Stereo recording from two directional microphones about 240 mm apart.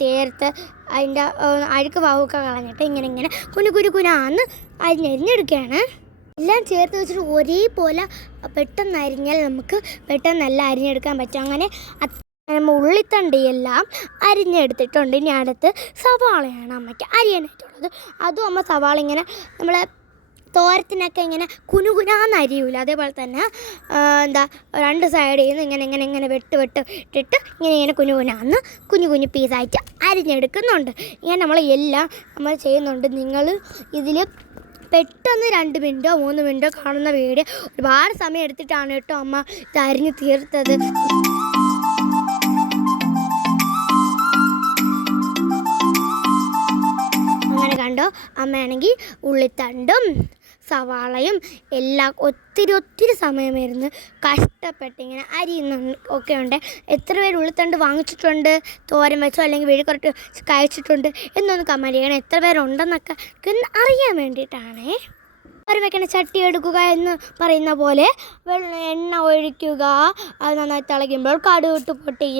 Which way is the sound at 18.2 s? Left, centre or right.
Right.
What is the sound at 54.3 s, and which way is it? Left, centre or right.
A child's voice, right.